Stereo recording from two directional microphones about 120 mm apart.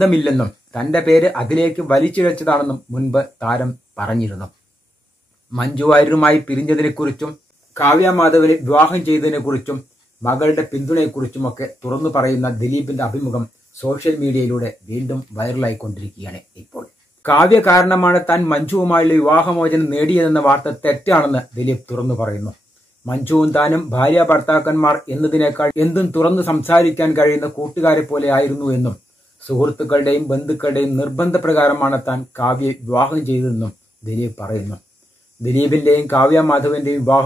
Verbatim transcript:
ബന്ധമില്ലെന്നും തന്റെ പേര് അതിലേക്ക് വലിച്ചിഴച്ചതാണെന്നും മുൻപ് താരം പറഞ്ഞിരുന്നു. മഞ്ജു വാര്യരുമായി പിരിഞ്ഞതിനെക്കുറിച്ചും കാവ്യ മാധവനെ വിവാഹം ചെയ്തതിനെക്കുറിച്ചും മകളുടെ പിന്തുണയെക്കുറിച്ചുമൊക്കെ തുറന്നു പറയുന്ന ദിലീപിന്റെ അഭിമുഖം സോഷ്യൽ മീഡിയയിലൂടെ വീണ്ടും വൈറലായിക്കൊണ്ടിരിക്കുകയാണ്. ഇപ്പോൾ കാവ്യ കാരണമാണ് താൻ മഞ്ജുവുമായുള്ള വിവാഹമോചനം നേടിയതെന്ന വാർത്ത തെറ്റാണെന്ന് ദിലീപ് തുറന്നു പറയുന്നു. മഞ്ജുവും താനും ഭാര്യ ഭർത്താക്കന്മാർ എന്നതിനേക്കാൾ എന്തും തുറന്ന് സംസാരിക്കാൻ കഴിയുന്ന കൂട്ടുകാരെ പോലെ ആയിരുന്നു എന്നും സുഹൃത്തുക്കളുടെയും ബന്ധുക്കളുടെയും നിർബന്ധപ്രകാരമാണ് താൻ കാവ്യയെ വിവാഹം ചെയ്തതെന്നും ദിലീപ് പറയുന്നു. ദിലീപിന്റെയും കാവ്യ മാധവന്റെയും വിവാഹം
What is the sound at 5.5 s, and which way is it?
Speech, 5° left (ahead or behind).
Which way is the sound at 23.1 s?
15° left (ahead or behind).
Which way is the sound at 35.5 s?
20° left (ahead or behind).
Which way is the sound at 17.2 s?
15° left (ahead or behind).